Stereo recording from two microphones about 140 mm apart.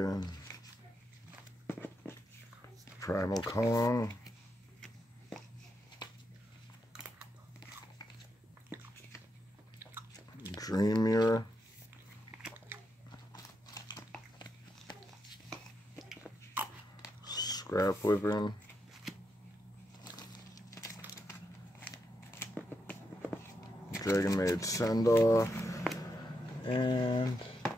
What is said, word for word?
Primal Kong. Dream Mirror. Scrap Wyvern. Dragon Maid Sendoff. And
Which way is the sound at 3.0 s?
20° left (ahead or behind).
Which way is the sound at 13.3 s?
25° left (ahead or behind).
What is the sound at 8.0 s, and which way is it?
Biting, 30° left (ahead or behind).